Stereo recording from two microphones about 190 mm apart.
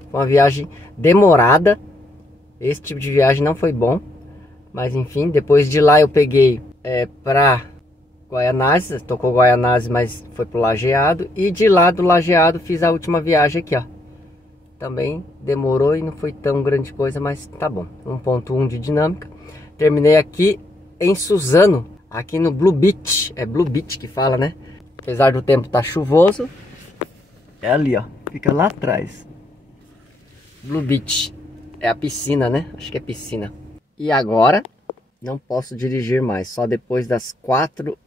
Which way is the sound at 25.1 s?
10° left (ahead or behind).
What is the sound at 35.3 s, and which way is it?
Speech, 20° left (ahead or behind).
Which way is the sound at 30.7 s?
10° left (ahead or behind).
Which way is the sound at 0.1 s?
15° left (ahead or behind).